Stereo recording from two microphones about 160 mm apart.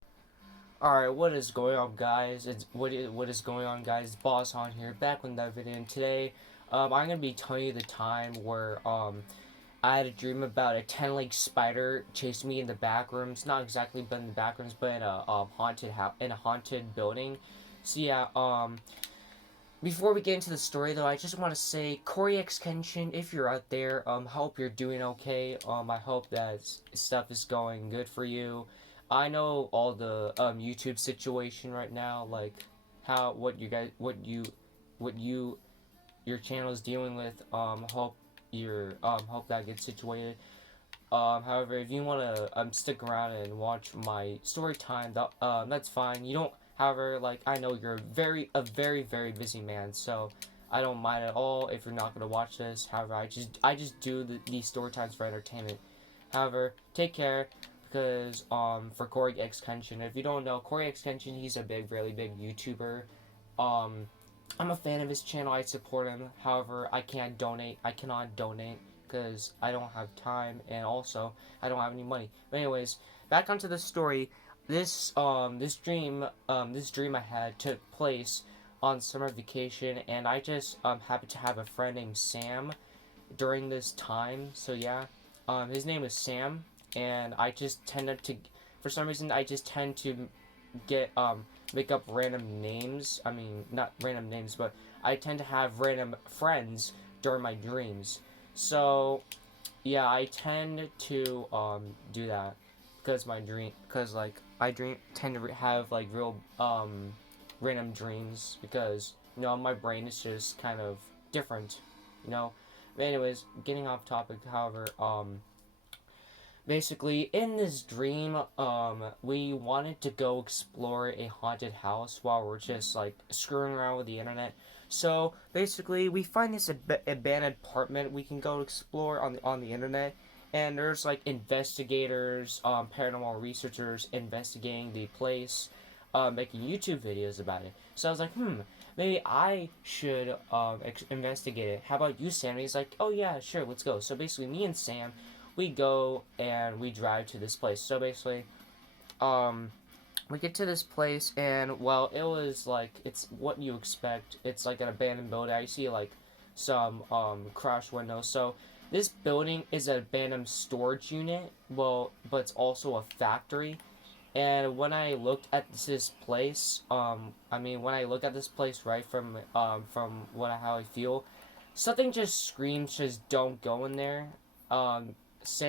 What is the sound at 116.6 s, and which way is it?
Speech, 40° left (ahead or behind).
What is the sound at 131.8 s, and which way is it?
Speech, 35° left (ahead or behind).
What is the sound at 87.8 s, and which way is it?
Speech, 35° left (ahead or behind).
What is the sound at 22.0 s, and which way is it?
Speech, 25° left (ahead or behind).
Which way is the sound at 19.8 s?
25° left (ahead or behind).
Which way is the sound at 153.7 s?
35° left (ahead or behind).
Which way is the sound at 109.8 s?
35° left (ahead or behind).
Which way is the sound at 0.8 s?
25° left (ahead or behind).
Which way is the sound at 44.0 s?
35° left (ahead or behind).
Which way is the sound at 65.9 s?
40° left (ahead or behind).